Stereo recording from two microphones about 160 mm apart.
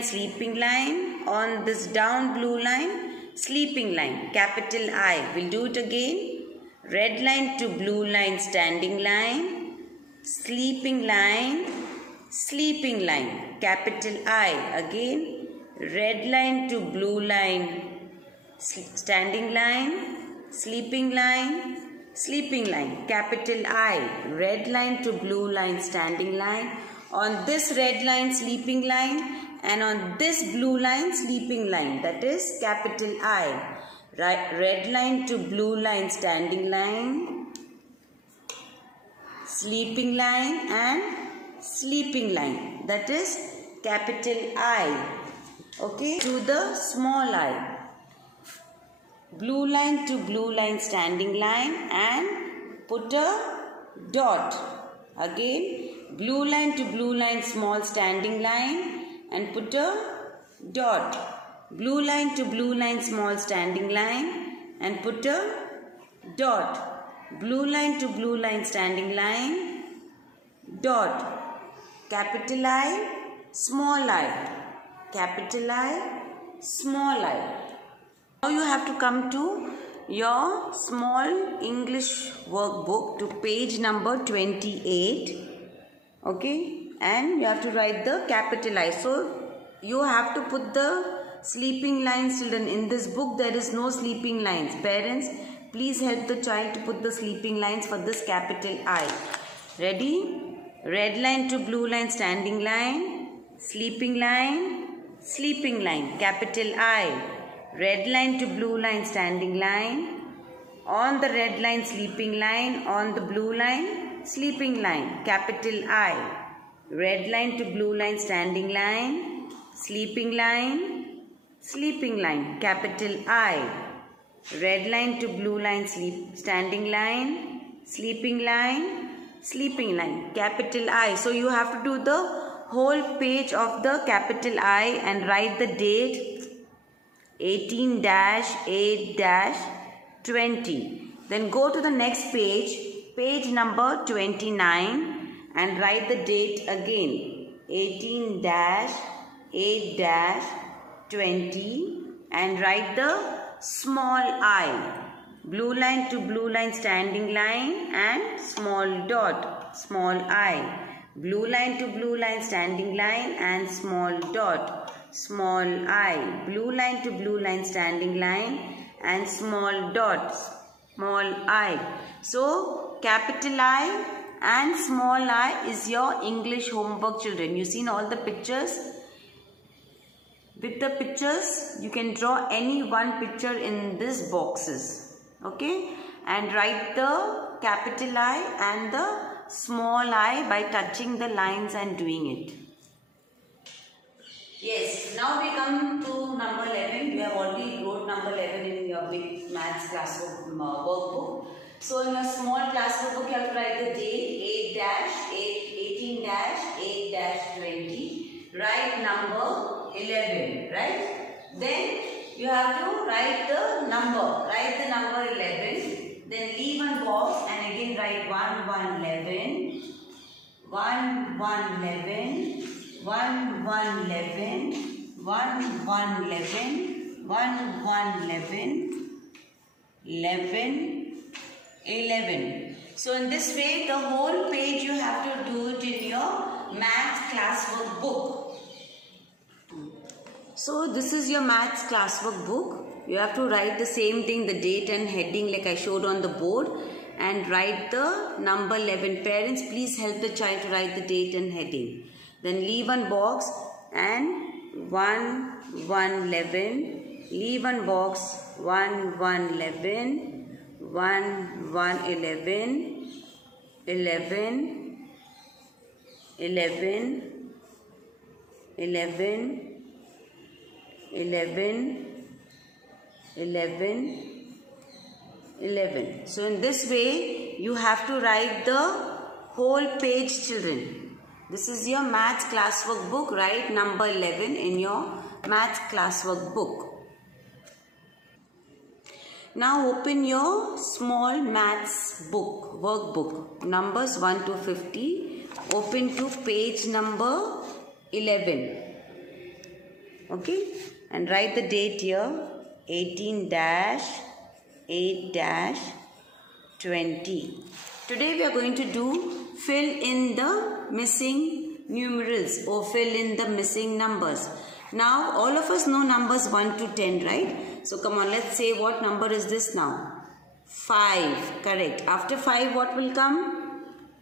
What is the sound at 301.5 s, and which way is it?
Speech, centre (ahead or behind).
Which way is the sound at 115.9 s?
10° right (ahead or behind).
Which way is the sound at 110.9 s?
10° right (ahead or behind).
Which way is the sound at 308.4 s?
40° left (ahead or behind).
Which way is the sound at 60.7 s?
25° right (ahead or behind).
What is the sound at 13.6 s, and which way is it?
A woman's voice, 15° right (ahead or behind).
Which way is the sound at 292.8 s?
30° left (ahead or behind).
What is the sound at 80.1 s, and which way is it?
A woman's voice, 10° right (ahead or behind).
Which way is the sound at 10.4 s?
15° right (ahead or behind).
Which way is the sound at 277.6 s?
20° left (ahead or behind).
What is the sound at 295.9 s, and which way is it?
A woman's voice, 25° left (ahead or behind).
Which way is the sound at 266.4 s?
10° left (ahead or behind).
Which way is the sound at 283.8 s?
35° left (ahead or behind).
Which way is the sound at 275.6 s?
25° left (ahead or behind).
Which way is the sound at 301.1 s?
15° left (ahead or behind).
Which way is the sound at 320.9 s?
35° left (ahead or behind).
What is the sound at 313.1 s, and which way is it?
A woman's voice, 40° left (ahead or behind).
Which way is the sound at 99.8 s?
Centre (ahead or behind).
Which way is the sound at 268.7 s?
15° left (ahead or behind).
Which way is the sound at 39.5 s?
20° right (ahead or behind).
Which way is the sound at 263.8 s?
10° left (ahead or behind).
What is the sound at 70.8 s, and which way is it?
A woman's voice, 20° right (ahead or behind).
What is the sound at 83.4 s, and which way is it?
A woman's voice, centre (ahead or behind).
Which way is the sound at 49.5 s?
30° right (ahead or behind).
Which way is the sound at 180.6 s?
10° left (ahead or behind).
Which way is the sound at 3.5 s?
5° right (ahead or behind).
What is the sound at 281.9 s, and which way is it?
A woman's voice, 35° left (ahead or behind).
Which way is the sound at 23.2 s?
20° right (ahead or behind).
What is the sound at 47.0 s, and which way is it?
A woman's voice, 30° right (ahead or behind).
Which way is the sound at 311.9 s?
50° left (ahead or behind).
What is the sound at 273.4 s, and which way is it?
Speech, 20° left (ahead or behind).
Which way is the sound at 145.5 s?
20° right (ahead or behind).